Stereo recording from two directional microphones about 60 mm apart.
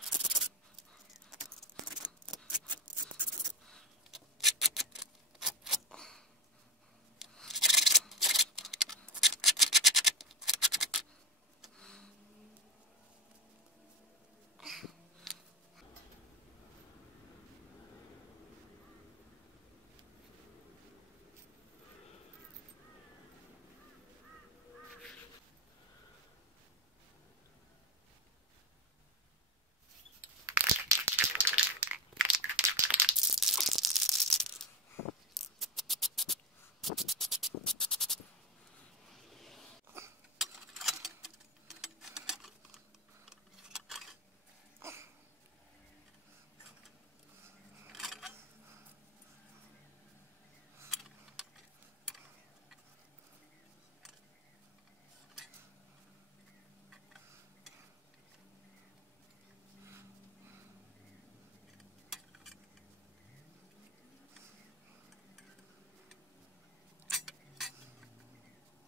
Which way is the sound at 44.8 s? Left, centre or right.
Right.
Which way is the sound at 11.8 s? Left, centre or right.
Centre.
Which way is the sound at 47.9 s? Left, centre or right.
Centre.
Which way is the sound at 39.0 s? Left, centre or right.
Centre.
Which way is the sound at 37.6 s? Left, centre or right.
Centre.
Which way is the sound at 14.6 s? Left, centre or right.
Centre.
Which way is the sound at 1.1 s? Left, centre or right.
Centre.